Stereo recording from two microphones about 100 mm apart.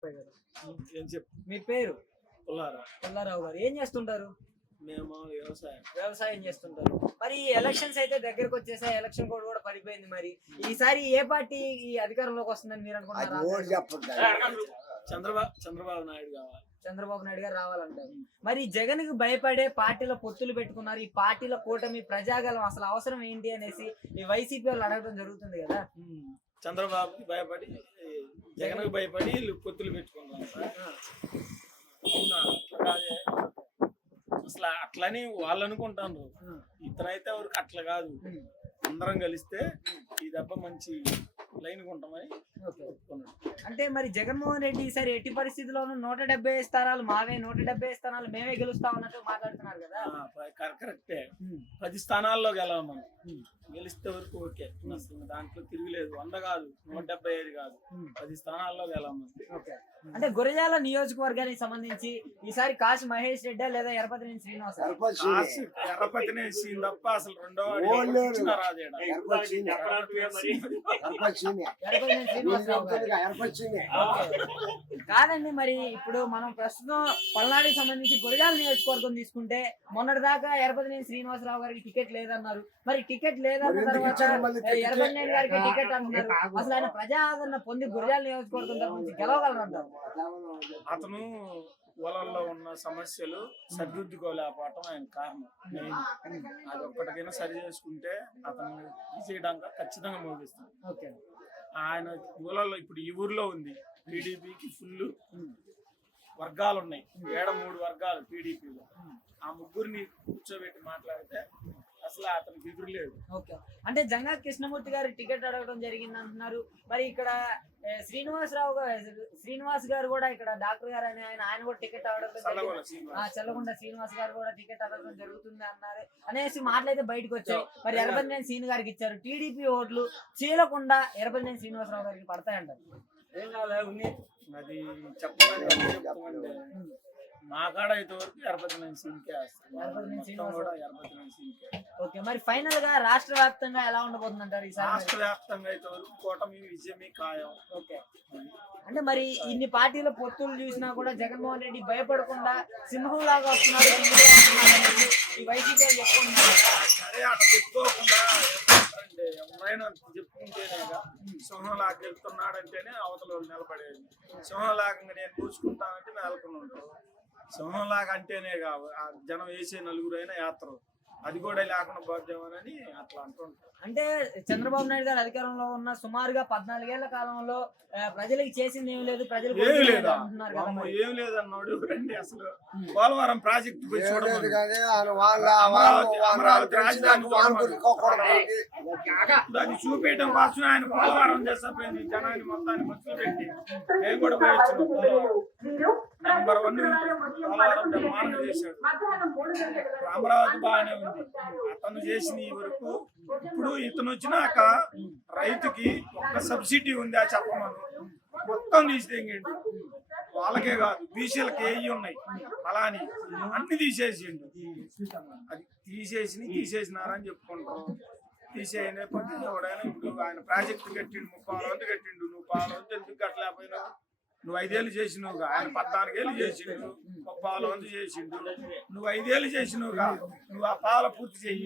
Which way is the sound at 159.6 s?
Centre (ahead or behind).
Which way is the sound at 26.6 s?
Centre (ahead or behind).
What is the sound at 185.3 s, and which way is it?
Speech, 55° right (ahead or behind).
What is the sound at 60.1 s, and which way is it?
Speech, 30° left (ahead or behind).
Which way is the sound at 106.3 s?
Centre (ahead or behind).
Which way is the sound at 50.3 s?
Centre (ahead or behind).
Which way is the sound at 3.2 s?
30° left (ahead or behind).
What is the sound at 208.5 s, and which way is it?
Speech, 5° right (ahead or behind).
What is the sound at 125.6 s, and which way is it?
Speech, 25° left (ahead or behind).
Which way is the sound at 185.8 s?
Centre (ahead or behind).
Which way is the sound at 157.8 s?
25° right (ahead or behind).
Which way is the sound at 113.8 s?
35° left (ahead or behind).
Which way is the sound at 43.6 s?
30° left (ahead or behind).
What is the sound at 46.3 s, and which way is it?
Speech, 30° left (ahead or behind).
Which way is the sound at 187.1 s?
55° right (ahead or behind).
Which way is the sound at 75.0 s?
30° left (ahead or behind).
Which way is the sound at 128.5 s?
25° left (ahead or behind).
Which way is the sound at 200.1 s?
Centre (ahead or behind).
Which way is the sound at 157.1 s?
Centre (ahead or behind).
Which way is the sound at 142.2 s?
30° left (ahead or behind).